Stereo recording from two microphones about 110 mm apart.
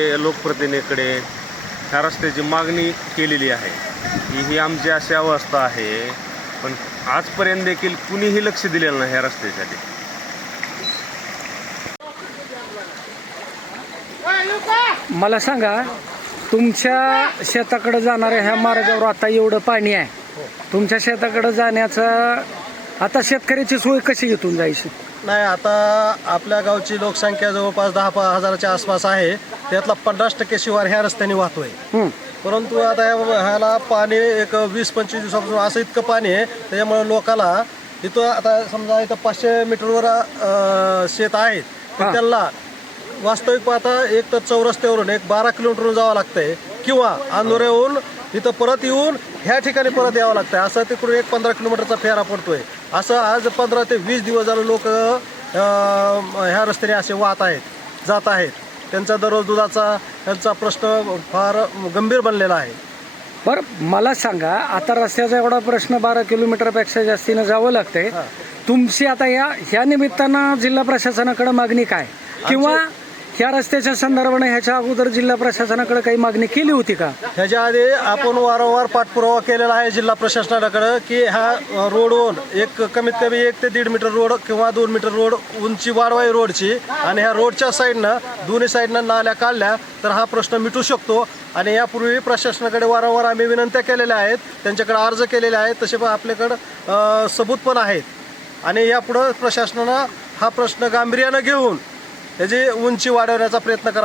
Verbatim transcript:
लोकप्रतिनिधीकडे ह्या रस्त्याची मागणी केलेली आहे की ही आमची अशी अवस्था आहे, पण आजपर्यंत देखील कुणीही लक्ष दिलेलं नाही ह्या रस्त्यासाठी. मला सांगा, तुमच्या शेताकडे जाणाऱ्या ह्या मार्गावर आता एवढं पाणी आहे, तुमच्या शेताकडे जाण्याचा आता शेतकऱ्याची सोय कशी घेतून जायची? नाही, आता आपल्या गावची लोकसंख्या जवळपास दहा हजाराच्या आसपास आहे, त्यातला पन्नास टक्के शिवार ह्या रस्त्याने वाहतोय. परंतु आता ह्याला पाणी एक वीस पंचवीस दिवसापासून असं इतकं पाणी आहे, त्याच्यामुळे लोकाला इथं आता समजा इथं पाचशे मीटरवर शेत आहेत, तर त्यांना वास्तविक पाहता एक तर चौरस्त्यावरून एक बारा किलोमीटरवरून जावं लागतंय किंवा अंदोऱ्याहून इथं परत येऊन ह्या ठिकाणी परत यावं लागतंय. असं तिकडून एक पंधरा किलोमीटरचा फेरा पडतोय. असं आज पंधरा ते वीस दिवस झालं लोक ह्या रस्त्याने असे वाहत आहेत, जात आहेत. त्यांचा दररोज दुधाचा त्यांचा प्रश्न फार गंभीर बनलेला आहे. बरं, मला सांगा, आता रस्त्याचा एवढा प्रश्न बारा किलोमीटरपेक्षा जास्तीनं जावं लागतंय. तुमची आता या ह्या निमित्तानं जिल्हा प्रशासनाकडे मागणी काय, किंवा ह्या रस्त्याच्या संदर्भाने ह्याच्या अगोदर जिल्हा प्रशासनाकडे काही मागणी केली होती का? ह्याच्या आधी आपण वारंवार पाठपुरावा केलेला आहे जिल्हा प्रशासनाकडे की ह्या रोडवरून एक कमीत कमी एक ते दीड मीटर रोड किंवा दोन मीटर रोड उंची वाढवाई रोडची, आणि ह्या रोडच्या साईडनं दोन्ही साईडनं नाल्या काढल्या तर हा प्रश्न मिटू शकतो. आणि यापूर्वी प्रशासनाकडे वारंवार आम्ही विनंत्या केलेल्या आहेत, त्यांच्याकडे अर्ज केलेले आहेत, तसे पण आपल्याकडं सबूत पण आहेत. आणि यापुढं प्रशासनानं हा प्रश्न गांभीर्यानं घेऊन त्याची उंची वाढवण्याचा प्रयत्न करा.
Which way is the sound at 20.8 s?
20° right (ahead or behind).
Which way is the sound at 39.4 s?
10° right (ahead or behind).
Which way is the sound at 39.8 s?
30° right (ahead or behind).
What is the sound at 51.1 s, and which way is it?
Speech, 5° right (ahead or behind).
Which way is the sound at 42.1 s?
10° right (ahead or behind).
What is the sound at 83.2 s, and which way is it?
Speech, 10° right (ahead or behind).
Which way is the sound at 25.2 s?
5° right (ahead or behind).